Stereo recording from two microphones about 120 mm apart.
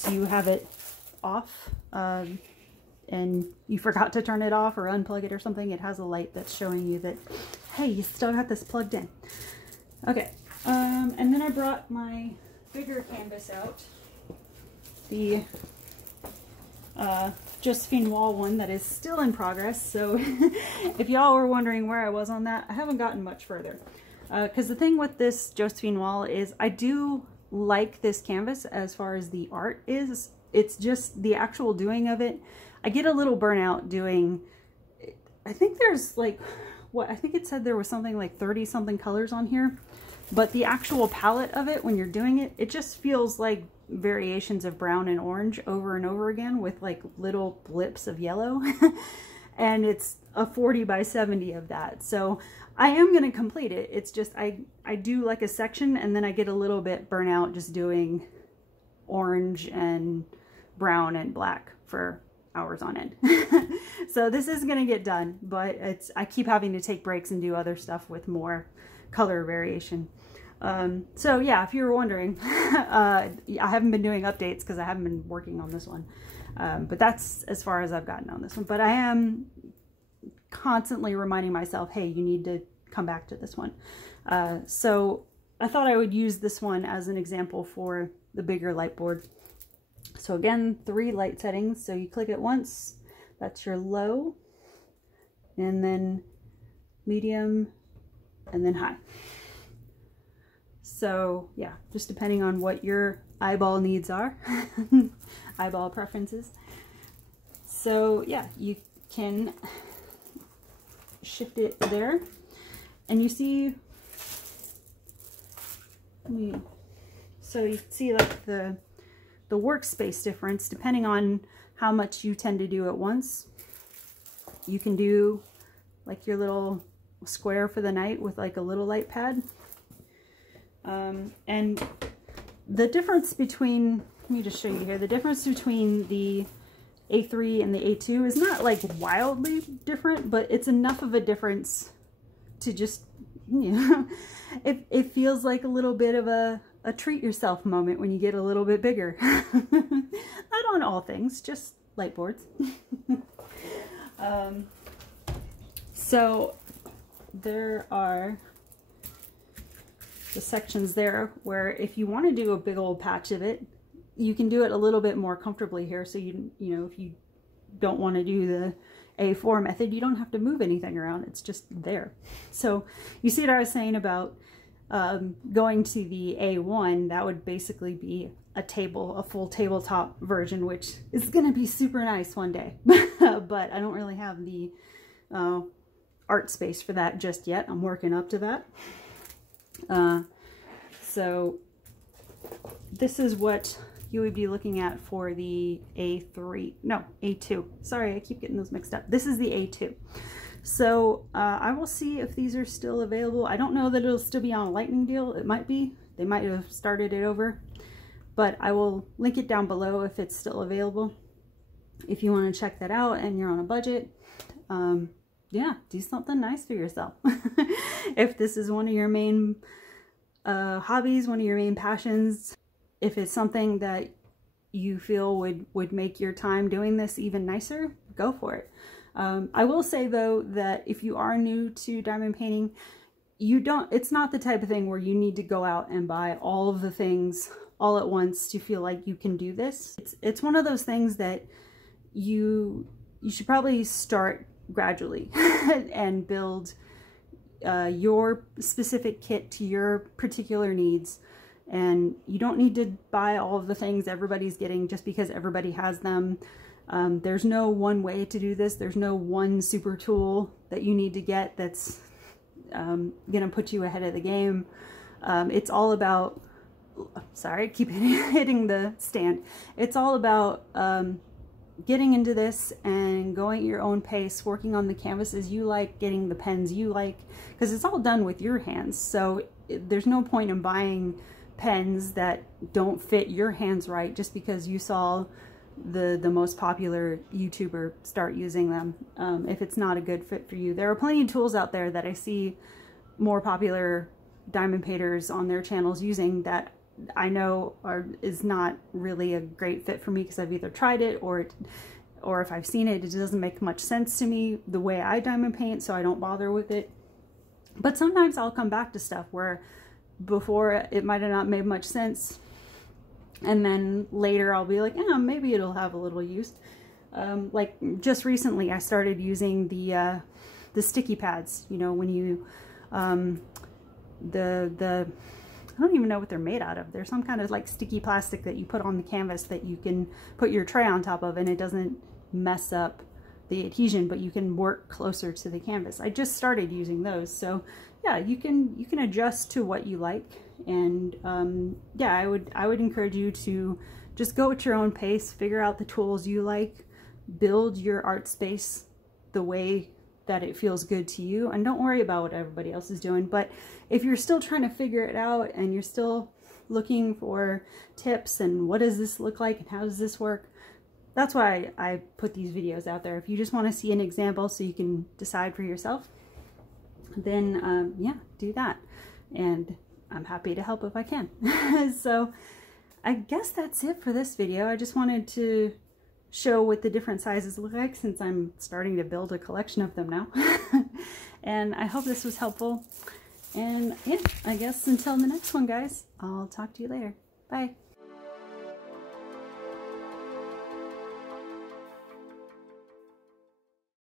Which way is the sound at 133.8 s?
40° left (ahead or behind).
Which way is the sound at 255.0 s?
20° left (ahead or behind).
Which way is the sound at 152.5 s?
55° left (ahead or behind).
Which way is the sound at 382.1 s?
15° left (ahead or behind).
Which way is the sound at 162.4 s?
50° left (ahead or behind).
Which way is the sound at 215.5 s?
40° left (ahead or behind).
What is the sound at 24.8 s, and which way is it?
Speech, 25° left (ahead or behind).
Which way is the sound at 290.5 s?
35° left (ahead or behind).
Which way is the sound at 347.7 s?
30° left (ahead or behind).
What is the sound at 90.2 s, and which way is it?
A woman's voice, 40° left (ahead or behind).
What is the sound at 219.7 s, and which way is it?
Speech, 25° left (ahead or behind).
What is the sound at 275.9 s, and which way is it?
A woman's voice, 25° left (ahead or behind).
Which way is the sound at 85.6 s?
55° left (ahead or behind).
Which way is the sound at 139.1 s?
25° left (ahead or behind).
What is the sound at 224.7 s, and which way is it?
Speech, 20° left (ahead or behind).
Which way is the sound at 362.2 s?
50° left (ahead or behind).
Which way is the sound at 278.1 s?
30° left (ahead or behind).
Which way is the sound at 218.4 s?
25° left (ahead or behind).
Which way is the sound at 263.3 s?
40° left (ahead or behind).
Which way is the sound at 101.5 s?
40° left (ahead or behind).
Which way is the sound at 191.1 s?
60° left (ahead or behind).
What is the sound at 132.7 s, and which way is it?
Speech, 35° left (ahead or behind).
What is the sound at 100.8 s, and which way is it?
Speech, 15° left (ahead or behind).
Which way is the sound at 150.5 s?
25° left (ahead or behind).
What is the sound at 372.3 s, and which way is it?
A woman's voice, 20° left (ahead or behind).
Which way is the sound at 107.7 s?
55° left (ahead or behind).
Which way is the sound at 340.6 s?
45° left (ahead or behind).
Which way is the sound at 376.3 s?
30° left (ahead or behind).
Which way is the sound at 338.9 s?
25° left (ahead or behind).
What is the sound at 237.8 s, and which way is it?
Speech, 40° left (ahead or behind).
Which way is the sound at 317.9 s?
25° left (ahead or behind).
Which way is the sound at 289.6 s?
25° left (ahead or behind).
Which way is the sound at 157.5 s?
50° left (ahead or behind).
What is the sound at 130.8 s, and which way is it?
Speech, 85° left.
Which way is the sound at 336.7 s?
45° left (ahead or behind).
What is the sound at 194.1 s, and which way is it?
A woman's voice, 20° left (ahead or behind).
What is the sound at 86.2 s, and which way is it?
A woman's voice, 30° left (ahead or behind).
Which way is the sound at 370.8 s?
30° left (ahead or behind).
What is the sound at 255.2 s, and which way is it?
Speech, 30° left (ahead or behind).